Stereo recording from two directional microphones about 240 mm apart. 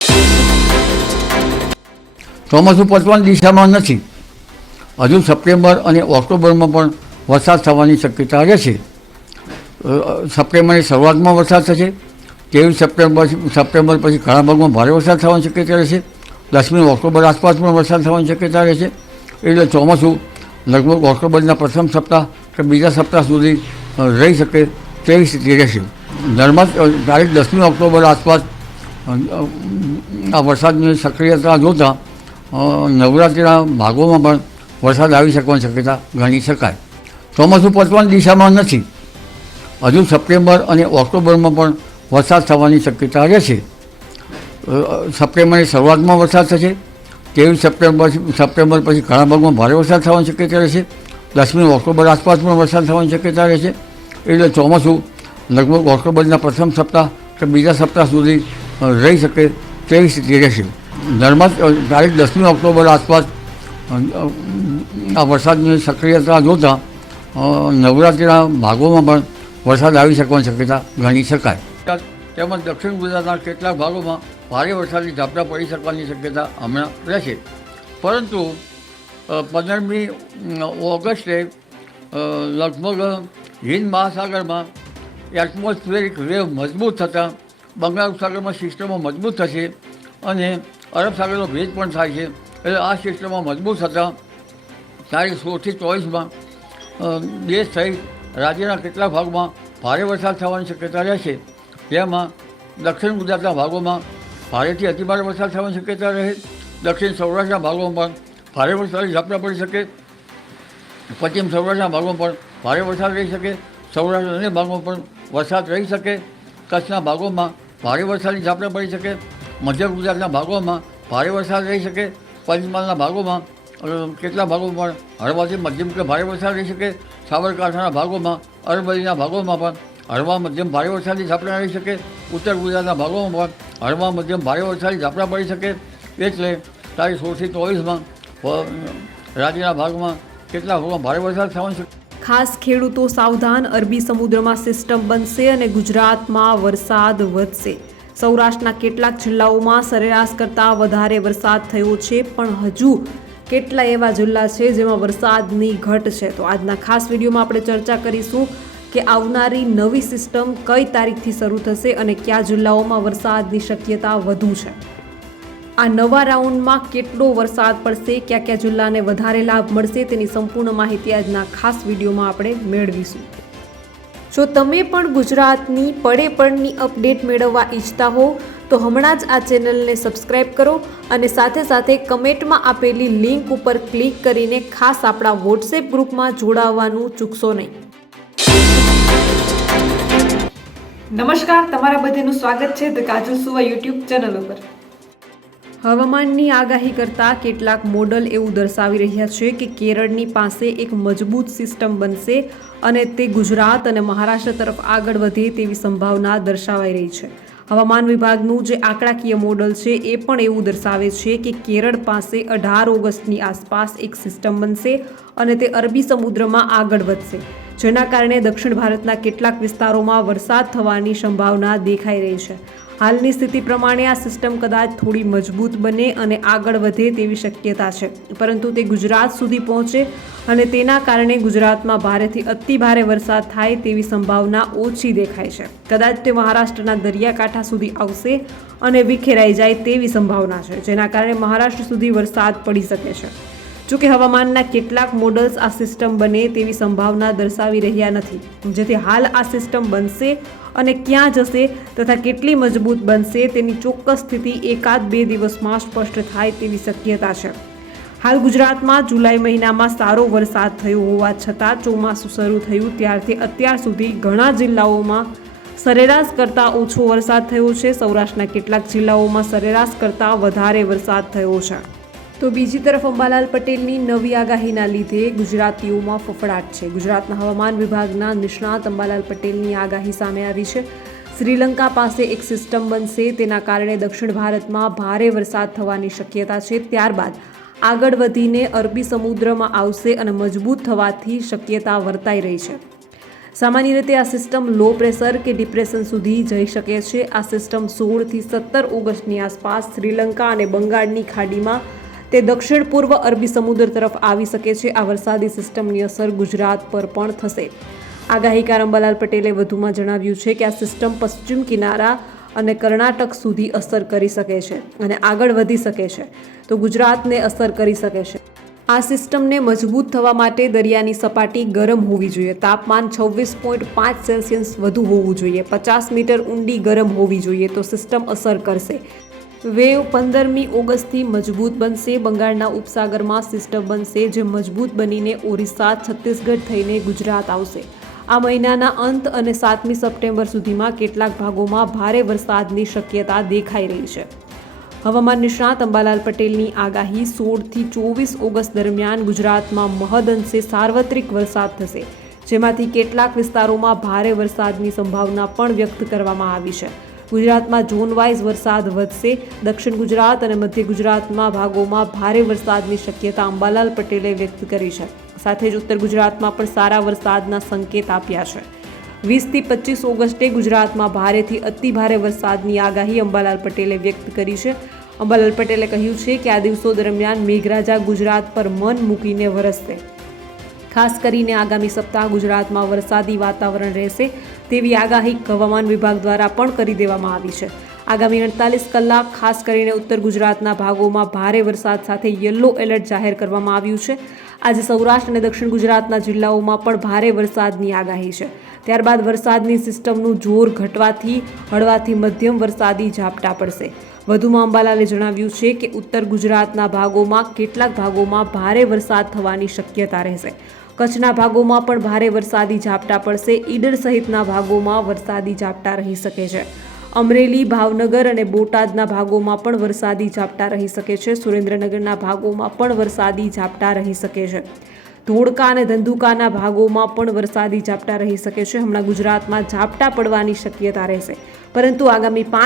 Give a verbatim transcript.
ચોમાસું પતવાની દિશામાં નથી. હજુ સપ્ટેમ્બર અને ઓક્ટોબરમાં પણ વરસાદ થવાની શક્યતા રહેશે. સપ્ટેમ્બરની શરૂઆતમાં વરસાદ થશે. તેવીસ સપ્ટેમ્બર સપ્ટેમ્બર પછી ઘણા ભાગમાં ભારે વરસાદ થવાની શક્યતા રહેશે. દસમી ઓક્ટોબર આસપાસ પણ વરસાદ થવાની શક્યતા રહેશે. એટલે ચોમાસું લગભગ ઓક્ટોબરના પ્રથમ સપ્તાહ કે બીજા સપ્તાહ સુધી રહી શકે તેવી સ્થિતિ રહેશે. નર્મદ તારીખ દસમી ઓક્ટોબર આસપાસ આ વરસાદની સક્રિયતા જોતાં નવરાત્રિના ભાગોમાં પણ વરસાદ આવી શકવાની શક્યતા ગણી શકાય. ચોમાસું પતવાની દિશામાં નથી. હજુ સપ્ટેમ્બર અને ઓક્ટોબરમાં પણ વરસાદ થવાની શક્યતા રહેશે. સપ્ટેમ્બરની શરૂઆતમાં વરસાદ થશે. તેવીસ સપ્ટેમ્બર સપ્ટેમ્બર પછી ઘણા ભાગમાં ભારે વરસાદ થવાની શક્યતા રહેશે. દસમી ઓક્ટોબર આસપાસ પણ વરસાદ થવાની શક્યતા રહેશે. એટલે ચોમાસું લગભગ ઓક્ટોબરના પ્રથમ સપ્તાહ કે બીજા સપ્તાહ સુધી રહી શકે તેવી સ્થિતિ રહેશે. નર્મદ તારીખ દસમી ઓક્ટોબર આસપાસ આ વરસાદની સક્રિયતા જોતાં નવરાત્રિના ભાગોમાં પણ વરસાદ આવી શકવાની શક્યતા ગણી શકાય. તેમજ દક્ષિણ ગુજરાતના કેટલાક ભાગોમાં ભારે વરસાદની ઝાપટા પડી શકવાની શક્યતા હમણાં રહેશે. પરંતુ પંદરમી ઓગસ્ટે લગભગ હિન્દ મહાસાગરમાં એટમોસ્ફિયરિક વેવ મજબૂત થતાં બંગાળ ઉપસાગરમાં સિસ્ટમો મજબૂત થશે અને અરબ સાગરનો ભેજ પણ થાય છે. એટલે આ સિસ્ટમમાં મજબૂત થતાં તારીખ સોળથી ચોવીસમાં દેશ સહિત રાજ્યના કેટલાક ભાગમાં ભારે વરસાદ થવાની શક્યતા રહેશે. જેમાં દક્ષિણ ગુજરાતના ભાગોમાં ભારેથી અતિભારે વરસાદ થવાની શક્યતા રહે. દક્ષિણ સૌરાષ્ટ્રના ભાગોમાં પણ ભારે વરસાદની ઝાપટા પડી શકે. પશ્ચિમ સૌરાષ્ટ્રના ભાગોમાં પણ ભારે વરસાદ રહી શકે. સૌરાષ્ટ્રના અન્ય ભાગોમાં પણ વરસાદ રહી શકે. કચ્છના ભાગોમાં ભારે વરસાદની ઝાપટા પડી શકે. મધ્ય ગુજરાતના ભાગોમાં ભારે વરસાદ રહી શકે. પંચમહાલના ભાગોમાં કેટલાક ભાગોમાં પણ હળવાથી મધ્યમ કે ભારે વરસાદ રહી શકે. સાબરકાંઠાના ભાગોમાં અરવલ્લીના ભાગોમાં પણ હળવા મધ્યમ ભારે વરસાદની ઝાપટા રહી શકે. ઉત્તર ગુજરાતના ભાગોમાં પણ હળવા મધ્યમ ભારે વરસાદની ઝાપટા પડી શકે. એટલે તારીખ સોળથી ચોવીસમાં રાજ્યના ભાગમાં કેટલાક ભાગોમાં ભારે વરસાદ થવાની શકે. ખાસ ખેડૂતો સાવધાન. અરબી સમુદ્રમાં સિસ્ટમ બનશે અને ગુજરાતમાં વરસાદ વધશે. સૌરાષ્ટ્રના કેટલાક જિલ્લાઓમાં સરેરાશ કરતાં વધારે વરસાદ થયો છે, પણ હજુ કેટલા એવા જિલ્લા છે જેમાં વરસાદની ઘટ છે. તો આજના ખાસ વિડીયોમાં આપણે ચર્ચા કરીશું કે આવનારી નવી સિસ્ટમ કઈ તારીખથી શરૂ થશે અને કયા જિલ્લાઓમાં વરસાદની શક્યતા વધુ છે. આ નવા રાઉન્ડમાં કેટલો વરસાદ પડશે, કયા કયા જિલ્લાને વધારે લાભ મળશે, તેની સંપૂર્ણ માહિતી આજના ખાસ વિડીયોમાં આપણે મેળવીશું. જો તમે પણ ગુજરાતની પડે પડની અપડેટ મેળવવા ઈચ્છતા હો તો હમણાં જ આ ચેનલને સબસ્ક્રાઇબ કરો અને સાથે સાથે કમેન્ટમાં આપેલી લિંક ઉપર ક્લિક કરીને ખાસ આપણા વોટ્સએપ ગ્રુપમાં જોડાવવાનું ચૂકશો નહીં. નમસ્કાર, તમારા બધાનું સ્વાગત છે ધ કાજલ સુવા યુટ્યુબ ચેનલ ઉપર. હવામાનની આગાહી કરતા કેટલાક મોડલ એવું દર્શાવી રહ્યા છે કે કેરળની પાસે એક મજબૂત સિસ્ટમ બનશે અને તે ગુજરાત અને મહારાષ્ટ્ર તરફ આગળ વધે તેવી સંભાવના દર્શાવાઈ રહી છે. હવામાન વિભાગનું જે આંકડાકીય મોડલ છે એ પણ એવું દર્શાવે છે કે કેરળ પાસે અઢાર ઓગસ્ટની આસપાસ એક સિસ્ટમ બનશે અને તે અરબી સમુદ્રમાં આગળ વધશે. જેના કારણે દક્ષિણ ભારતના કેટલાક વિસ્તારોમાં વરસાદ થવાની સંભાવના દેખાઈ રહી છે। હાલની સ્થિતિ પ્રમાણે આ સિસ્ટમ કદાચ થોડી મજબૂત બને અને આગળ વધે તેવી શક્યતા છે, પરંતુ તે ગુજરાત સુધી પહોંચે અને તેના કારણે ગુજરાતમાં ભારેથી અતિ ભારે વરસાદ થાય તેવી સંભાવના ઓછી દેખાય છે। કદાચ તે મહારાષ્ટ્રના દરિયાકાંઠા સુધી આવશે અને વિખેરાઈ જાય તેવી સંભાવના છે, જેના કારણે મહારાષ્ટ્ર સુધી વરસાદ પડી શકે છે। જોકે હવામાનના કેટલાક મોડલ્સ આ સિસ્ટમ બને તેવી સંભાવના દર્શાવી રહ્યા નથી, જેથી હાલ આ સિસ્ટમ બનશે અને ક્યાં જશે તથા કેટલી મજબૂત બનશે તેની ચોક્કસ સ્થિતિ એકાદ બે દિવસમાં સ્પષ્ટ થાય તેવી શક્યતા છે। હાલ ગુજરાતમાં જુલાઈ મહિનામાં સારો વરસાદ થયો હોવા છતાં ચોમાસું શરૂ થયું ત્યારથી અત્યાર સુધી ઘણા જિલ્લાઓમાં સરેરાશ કરતાં ઓછો વરસાદ થયો છે। સૌરાષ્ટ્રના કેટલાક જિલ્લાઓમાં સરેરાશ કરતાં વધારે વરસાદ થયો છે। તો બીજી તરફ અંબાલાલ પટેલની નવી આગાહીના લીધે ગુજરાતીઓમાં ફફડાટ છે। ગુજરાતના હવામાન વિભાગના નિષ્ણાત અંબાલાલ પટેલની આગાહી સામે આવી છે। શ્રીલંકા પાસે એક સિસ્ટમ બનશે, તેના કારણે દક્ષિણ ભારતમાં ભારે વરસાદ થવાની શક્યતા છે। ત્યારબાદ આગળ વધીને અરબી સમુદ્રમાં આવશે અને મજબૂત થવાથી શક્યતા વર્તાઈ રહી છે। સામાન્ય રીતે આ સિસ્ટમ લો પ્રેશર કે ડિપ્રેશન સુધી જઈ શકે છે। આ સિસ્ટમ સોળથી સત્તર ઓગસ્ટની આસપાસ શ્રીલંકા અને બંગાળની ખાડીમાં તે દક્ષિણ પૂર્વ અરબી સમુદ્ર તરફ આવી શકે છે। આ વરસાદી સિસ્ટમની અસર ગુજરાત પર પણ થશે। આગાહીકાર અંબાલાલ પટેલે વધુમાં જણાવ્યું છે કે આ સિસ્ટમ પશ્ચિમ કિનારા અને કર્ણાટક સુધી અસર કરી શકે છે અને આગળ વધી શકે છે તો ગુજરાતને અસર કરી શકે છે। આ સિસ્ટમને મજબૂત થવા માટે દરિયાની સપાટી ગરમ હોવી જોઈએ। તાપમાન છવ્વીસ પોઈન્ટ પાંચ સેલ્સિયસ વધુ હોવું જોઈએ। પચાસ મીટર ઊંડી ગરમ હોવી જોઈએ તો સિસ્ટમ અસર કરશે। વેવ પંદરમી ઓગસ્ટથી મજબૂત બનશે। બંગાળના ઉપસાગરમાં સિસ્ટમ બનશે જે મજબૂત બનીને ઓરિસ્સા છત્તીસગઢ થઈને ગુજરાત આવશે। આ મહિનાના અંત અને સાતમી સપ્ટેમ્બર સુધીમાં કેટલાક ભાગોમાં ભારે વરસાદની શક્યતા દેખાઈ રહી છે। હવામાન નિષ્ણાત અંબાલાલ પટેલની આગાહી સોળથી ચોવીસ ઓગસ્ટ દરમિયાન ગુજરાતમાં મહદઅંશે સાર્વત્રિક વરસાદ થશે, જેમાંથી કેટલાક વિસ્તારોમાં ભારે વરસાદની સંભાવના પણ વ્યક્ત કરવામાં આવી છે। ગુજરાતમાં ઝોન વાઇઝ વરસાદ વધશે। દક્ષિણ ગુજરાત અને મધ્ય ગુજરાતમાં ભાગોમાં ભારે વરસાદની શક્યતા અંબાલાલ પટેલે વ્યક્ત કરી છે। સાથે જ ઉત્તર ગુજરાતમાં પણ સારા વરસાદના સંકેત આપ્યા છે। વીસથી પચીસ ઓગસ્ટે ગુજરાતમાં ભારેથી અતિ ભારે વરસાદની આગાહી અંબાલાલ પટેલે વ્યક્ત કરી છે। અંબાલાલ પટેલે કહ્યું છે કે આ દિવસો દરમિયાન મેઘરાજા ગુજરાત પર મન મૂકીને વરસશે। ખાસ કરીને આગામી સપ્તાહ ગુજરાતમાં વરસાદી વાતાવરણ રહેશે તેવી આગાહી હવામાન વિભાગ દ્વારા પણ કરી દેવામાં આવી છે। આગામી અડતાલીસ કલાક ખાસ કરીને ઉત્તર ગુજરાતના ભાગોમાં ભારે વરસાદ સાથે યલો એલર્ટ જાહેર કરવામાં આવ્યું છે। આજે સૌરાષ્ટ્ર અને દક્ષિણ ગુજરાતના જિલ્લાઓમાં પણ ભારે વરસાદની આગાહી છે। ત્યારબાદ વરસાદની સિસ્ટમનું જોર ઘટવાથી હળવાથી મધ્યમ વરસાદી ઝાપટા પડશે। વધુમાં અંબાલાલે જણાવ્યું છે કે ઉત્તર ગુજરાતના ભાગોમાં કેટલાક ભાગોમાં ભારે વરસાદ થવાની શક્યતા રહેશે। કચ્છના ભાગોમાં પણ ભારે વરસાદી ઝાપટા પડશે। ઈડર સહિતના ભાગોમાં વરસાદી ઝાપટા રહી શકે છે। અમરેલી, ભાવનગર અને બોટાદના ભાગોમાં પણ વરસાદી ઝાપટા રહી શકે છે। સુરેન્દ્રનગરના ભાગોમાં પણ વરસાદી ઝાપટા રહી શકે છે। ધોળકા અને ધંધુકાના ભાગોમાં પણ વરસાદી ઝાપટા રહી શકે છે। હમણાં ગુજરાતમાં ઝાપટા પડવાની શક્યતા રહેશે, પરંતુ આગામી પાંચ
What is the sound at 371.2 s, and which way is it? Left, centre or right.
A woman's voice, centre.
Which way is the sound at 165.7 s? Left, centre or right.
Centre.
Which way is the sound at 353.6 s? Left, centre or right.
Right.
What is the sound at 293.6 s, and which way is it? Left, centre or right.
A woman's voice, centre.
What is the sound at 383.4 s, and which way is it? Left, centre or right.
A woman's voice, centre.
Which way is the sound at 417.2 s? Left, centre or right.
Centre.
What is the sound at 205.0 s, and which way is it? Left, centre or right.
Speech, right.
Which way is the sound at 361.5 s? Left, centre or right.
Right.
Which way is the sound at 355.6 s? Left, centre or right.
Centre.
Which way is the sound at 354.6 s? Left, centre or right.
Right.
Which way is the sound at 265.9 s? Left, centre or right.
Right.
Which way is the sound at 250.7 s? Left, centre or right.
Right.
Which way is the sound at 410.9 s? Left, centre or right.
Centre.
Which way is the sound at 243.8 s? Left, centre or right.
Right.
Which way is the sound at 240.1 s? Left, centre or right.
Right.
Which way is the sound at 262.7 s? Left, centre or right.
Right.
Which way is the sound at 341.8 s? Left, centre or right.
Centre.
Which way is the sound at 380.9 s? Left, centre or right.
Centre.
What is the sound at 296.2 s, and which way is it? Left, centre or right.
A woman's voice, centre.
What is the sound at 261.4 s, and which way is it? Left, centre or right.
Speech, right.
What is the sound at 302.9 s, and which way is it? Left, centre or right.
Speech, right.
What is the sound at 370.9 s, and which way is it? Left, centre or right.
A woman's voice, right.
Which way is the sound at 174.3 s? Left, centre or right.
Centre.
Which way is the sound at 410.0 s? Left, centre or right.
Right.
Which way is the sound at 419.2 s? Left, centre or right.
Right.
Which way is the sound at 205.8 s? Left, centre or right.
Right.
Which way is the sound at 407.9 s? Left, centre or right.
Right.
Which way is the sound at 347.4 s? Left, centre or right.
Right.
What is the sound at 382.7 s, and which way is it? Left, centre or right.
A woman's voice, right.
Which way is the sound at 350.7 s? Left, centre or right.
Centre.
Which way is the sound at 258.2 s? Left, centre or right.
Right.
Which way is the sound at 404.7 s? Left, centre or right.
Centre.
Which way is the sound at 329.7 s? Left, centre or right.
Centre.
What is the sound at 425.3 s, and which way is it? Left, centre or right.
A woman's voice, centre.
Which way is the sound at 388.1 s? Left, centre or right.
Centre.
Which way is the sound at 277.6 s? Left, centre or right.
Centre.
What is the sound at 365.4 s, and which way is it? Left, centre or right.
A woman's voice, centre.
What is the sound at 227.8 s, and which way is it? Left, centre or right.
A woman's voice, right.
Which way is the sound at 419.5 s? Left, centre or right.
Centre.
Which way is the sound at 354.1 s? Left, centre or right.
Centre.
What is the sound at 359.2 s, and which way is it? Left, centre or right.
A woman's voice, centre.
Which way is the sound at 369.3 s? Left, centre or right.
Centre.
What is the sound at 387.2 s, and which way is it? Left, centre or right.
A woman's voice, right.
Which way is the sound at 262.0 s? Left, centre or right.
Right.